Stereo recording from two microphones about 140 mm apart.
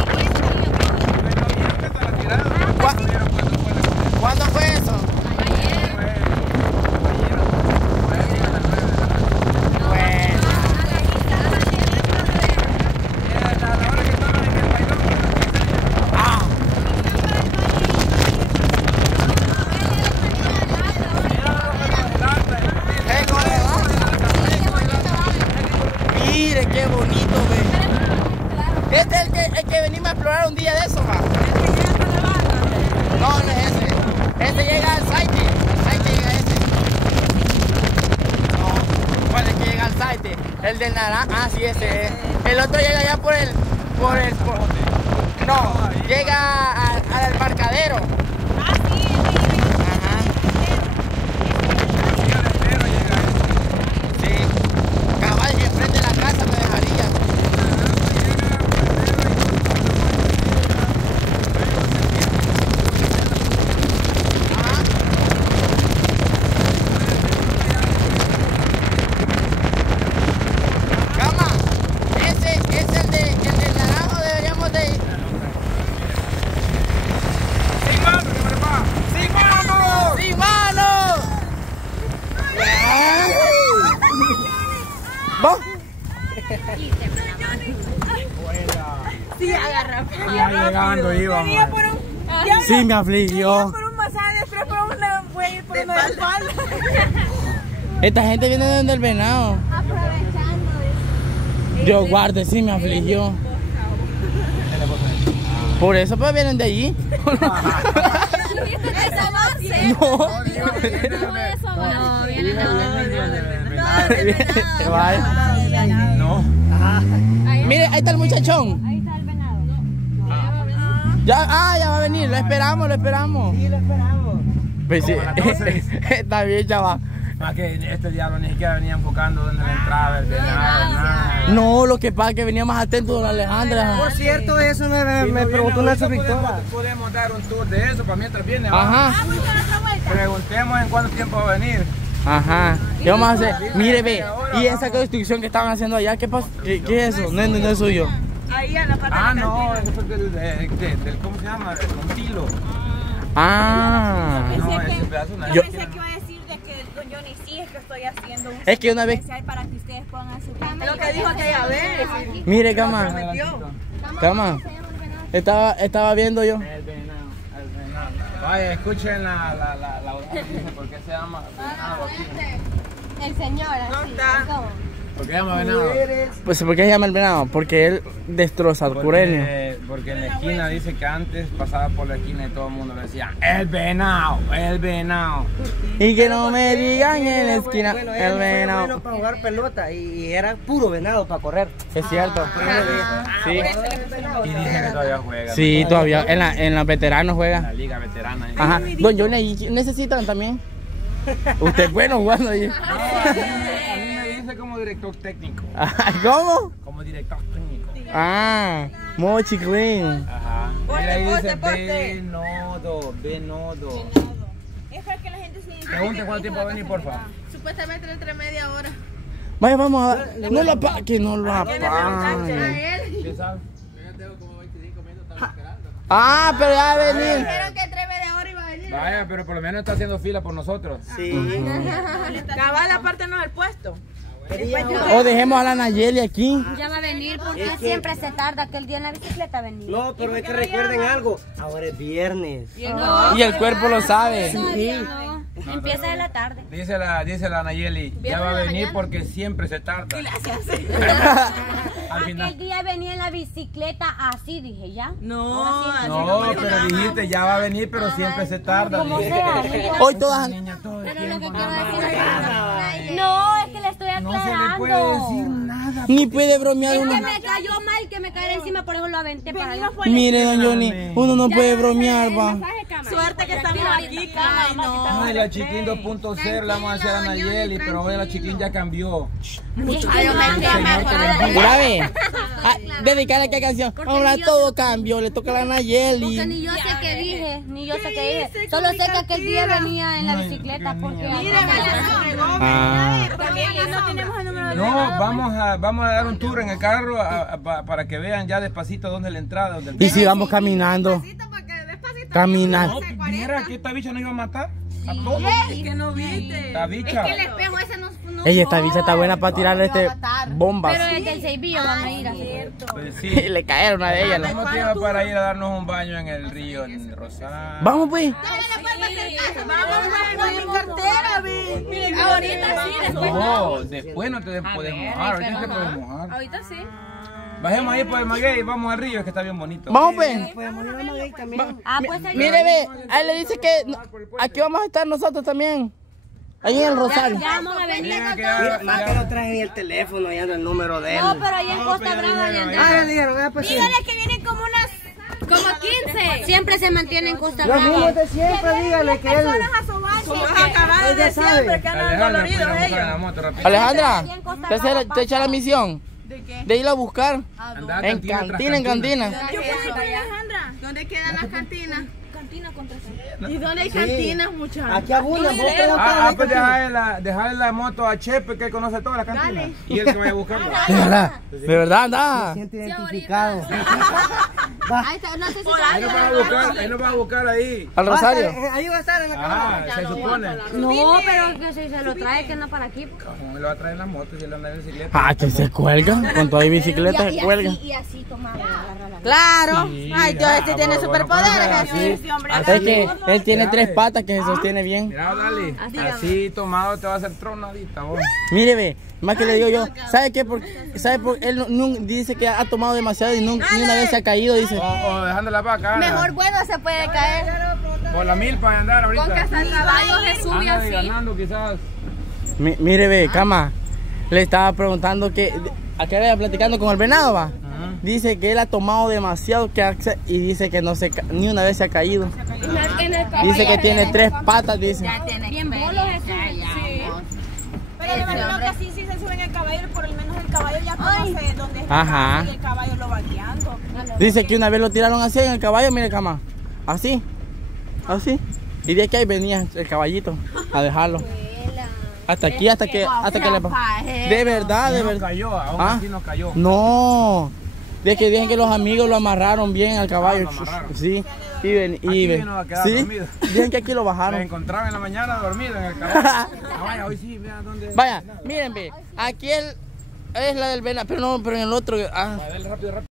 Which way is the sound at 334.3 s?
15° right (ahead or behind).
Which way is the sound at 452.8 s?
25° right (ahead or behind).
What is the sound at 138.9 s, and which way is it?
Hubbub, 40° right (ahead or behind).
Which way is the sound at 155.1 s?
Centre (ahead or behind).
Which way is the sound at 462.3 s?
45° right (ahead or behind).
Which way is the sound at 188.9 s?
70° left (ahead or behind).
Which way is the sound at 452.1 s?
40° right (ahead or behind).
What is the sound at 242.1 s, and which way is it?
Speech, 10° right (ahead or behind).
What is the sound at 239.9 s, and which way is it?
Speech, 55° left (ahead or behind).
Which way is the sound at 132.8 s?
5° left (ahead or behind).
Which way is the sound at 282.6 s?
45° right (ahead or behind).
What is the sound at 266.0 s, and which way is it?
Speech, 35° right (ahead or behind).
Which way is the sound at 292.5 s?
50° right (ahead or behind).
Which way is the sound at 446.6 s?
25° right (ahead or behind).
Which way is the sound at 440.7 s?
35° right (ahead or behind).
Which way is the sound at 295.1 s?
20° left (ahead or behind).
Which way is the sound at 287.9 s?
15° right (ahead or behind).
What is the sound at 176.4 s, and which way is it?
Speech, 10° right (ahead or behind).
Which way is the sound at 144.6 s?
15° left (ahead or behind).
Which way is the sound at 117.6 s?
45° right (ahead or behind).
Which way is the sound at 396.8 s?
Centre (ahead or behind).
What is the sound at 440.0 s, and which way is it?
Speech, 15° right (ahead or behind).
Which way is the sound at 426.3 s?
20° left (ahead or behind).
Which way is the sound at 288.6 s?
30° right (ahead or behind).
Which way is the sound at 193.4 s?
10° right (ahead or behind).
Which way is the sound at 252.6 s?
25° right (ahead or behind).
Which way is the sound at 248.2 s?
25° left (ahead or behind).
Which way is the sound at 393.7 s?
30° right (ahead or behind).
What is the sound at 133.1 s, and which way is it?
Speech, 30° right (ahead or behind).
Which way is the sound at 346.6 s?
90° right.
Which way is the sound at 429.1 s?
55° right (ahead or behind).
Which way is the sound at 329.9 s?
10° right (ahead or behind).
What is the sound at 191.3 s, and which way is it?
Speech, 25° left (ahead or behind).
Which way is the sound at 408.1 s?
80° left.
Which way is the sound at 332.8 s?
15° right (ahead or behind).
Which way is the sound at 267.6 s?
90° right.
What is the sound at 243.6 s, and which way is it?
A man's voice, 5° left (ahead or behind).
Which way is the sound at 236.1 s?
10° right (ahead or behind).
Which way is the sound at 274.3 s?
65° left (ahead or behind).